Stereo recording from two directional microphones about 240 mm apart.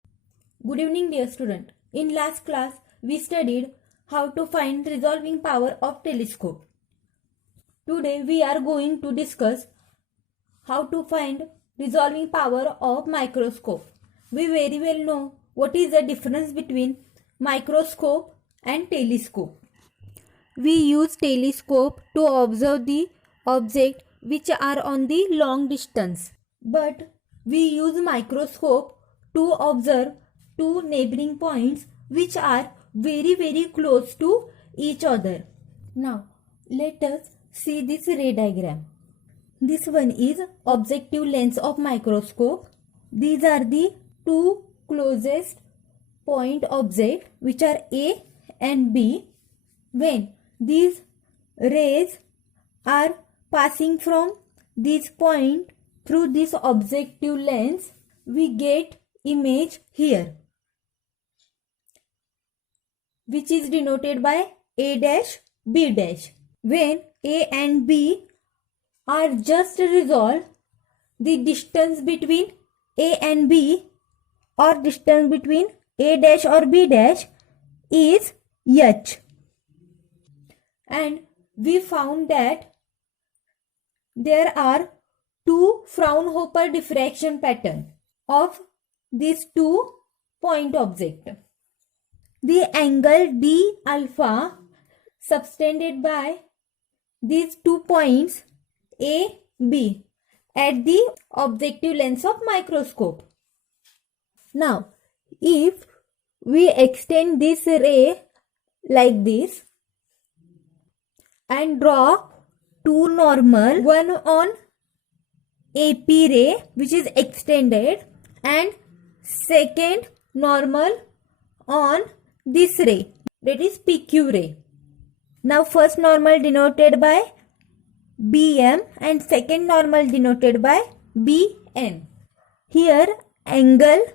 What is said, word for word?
Good evening, dear student. In last class, we studied how to find resolving power of telescope. Today, we are going to discuss how to find resolving power of microscope. We very well know what is the difference between microscope and telescope. We use telescope to observe the objects which are on the long distance. But we use microscope to observe two neighboring points which are very very close to each other. Now let us see this ray diagram. This one is objective lens of microscope. These are the two closest point object which are A and B. When these rays are passing from this point through this objective lens, we get image here, which is denoted by A dash B dash. When A and B are just resolved, the distance between A and B or distance between A dash or B dash is H. And we found that there are two Fraunhofer diffraction pattern of these two point object. The angle d alpha subtended by these two points A, B at the objective lens of microscope. Now, if we extend this ray like this and draw two normal, one on A P ray which is extended and second normal on this ray, that is P Q ray. Now first normal denoted by B M and second normal denoted by B N. Here angle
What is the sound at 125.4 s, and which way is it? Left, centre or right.
A woman's voice, left.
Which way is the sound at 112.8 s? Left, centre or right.
Left.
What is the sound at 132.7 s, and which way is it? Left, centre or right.
A woman's voice, left.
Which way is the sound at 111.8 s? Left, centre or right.
Left.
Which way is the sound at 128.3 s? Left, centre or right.
Left.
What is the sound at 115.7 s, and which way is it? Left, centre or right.
A woman's voice, left.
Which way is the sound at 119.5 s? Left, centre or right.
Left.